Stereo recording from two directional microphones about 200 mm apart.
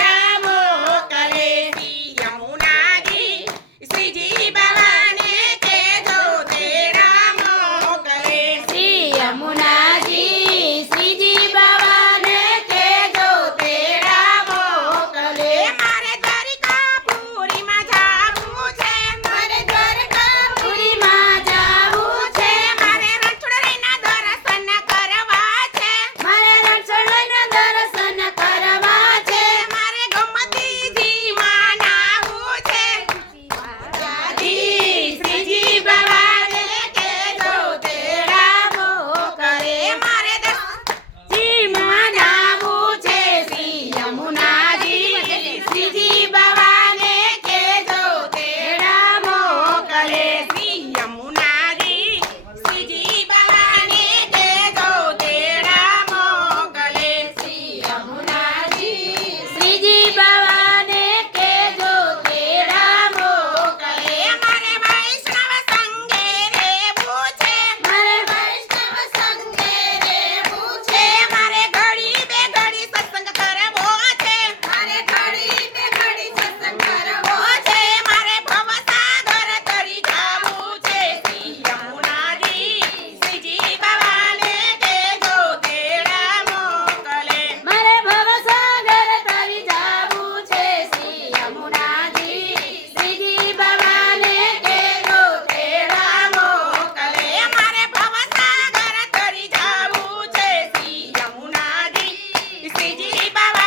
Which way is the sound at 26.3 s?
15° left (ahead or behind).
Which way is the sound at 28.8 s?
15° left (ahead or behind).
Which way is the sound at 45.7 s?
15° left (ahead or behind).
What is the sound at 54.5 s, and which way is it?
Music, 10° right (ahead or behind).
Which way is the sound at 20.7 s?
15° left (ahead or behind).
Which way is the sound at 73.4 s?
Centre (ahead or behind).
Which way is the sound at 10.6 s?
20° left (ahead or behind).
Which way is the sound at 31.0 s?
5° right (ahead or behind).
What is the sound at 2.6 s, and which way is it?
Clapping, 60° right (ahead or behind).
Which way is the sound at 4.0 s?
60° right (ahead or behind).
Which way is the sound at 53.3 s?
25° right (ahead or behind).